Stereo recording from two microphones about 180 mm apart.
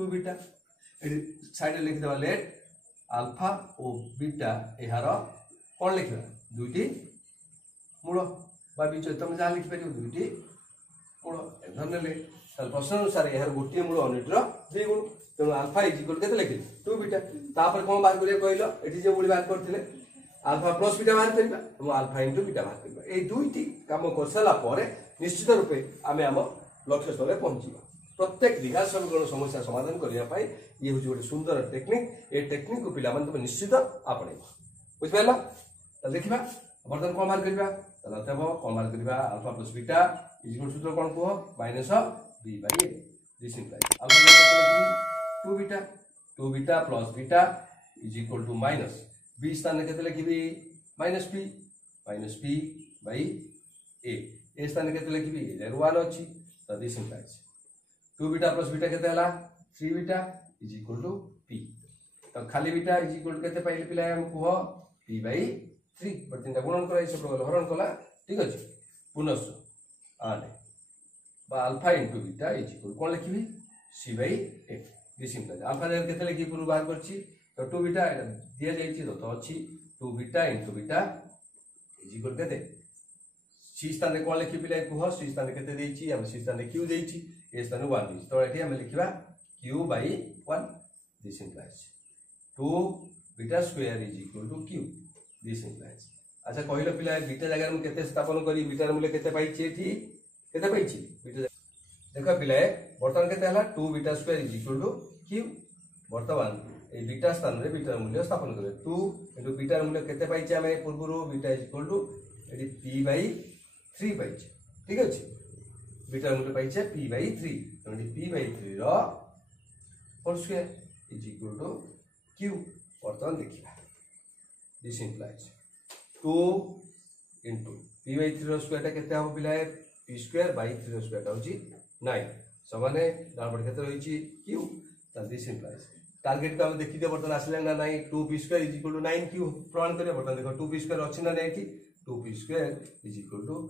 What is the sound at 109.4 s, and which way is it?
A man's voice, 15° left (ahead or behind).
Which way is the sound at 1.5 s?
Centre (ahead or behind).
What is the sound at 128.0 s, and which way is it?
A man's voice, 10° left (ahead or behind).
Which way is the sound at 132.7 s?
10° left (ahead or behind).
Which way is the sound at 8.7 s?
Centre (ahead or behind).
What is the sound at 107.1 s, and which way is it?
A man's voice, 15° left (ahead or behind).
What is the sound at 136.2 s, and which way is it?
A man's voice, 10° left (ahead or behind).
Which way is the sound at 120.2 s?
10° left (ahead or behind).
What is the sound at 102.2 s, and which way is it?
A man's voice, 10° left (ahead or behind).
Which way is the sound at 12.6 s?
10° left (ahead or behind).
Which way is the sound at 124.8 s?
5° left (ahead or behind).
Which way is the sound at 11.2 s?
Centre (ahead or behind).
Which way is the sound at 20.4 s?
15° left (ahead or behind).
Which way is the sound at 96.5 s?
10° left (ahead or behind).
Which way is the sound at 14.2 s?
25° left (ahead or behind).